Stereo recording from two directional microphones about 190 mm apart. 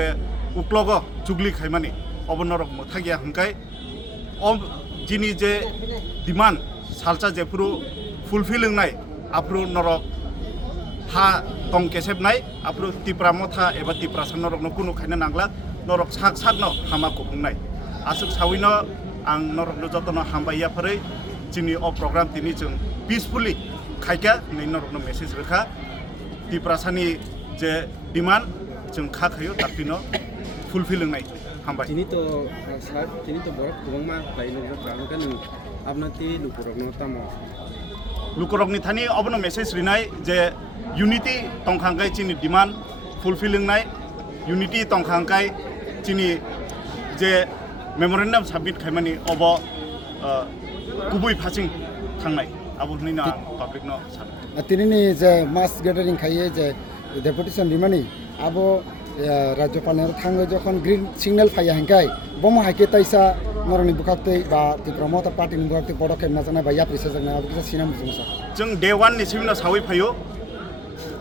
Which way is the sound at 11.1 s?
Centre (ahead or behind).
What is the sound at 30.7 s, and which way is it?
A man's voice, 5° left (ahead or behind).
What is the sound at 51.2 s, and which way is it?
A man's voice, centre (ahead or behind).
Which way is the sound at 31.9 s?
55° left (ahead or behind).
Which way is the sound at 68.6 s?
Centre (ahead or behind).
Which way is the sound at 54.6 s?
50° left (ahead or behind).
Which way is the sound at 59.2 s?
50° left (ahead or behind).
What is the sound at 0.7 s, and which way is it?
A man's voice, centre (ahead or behind).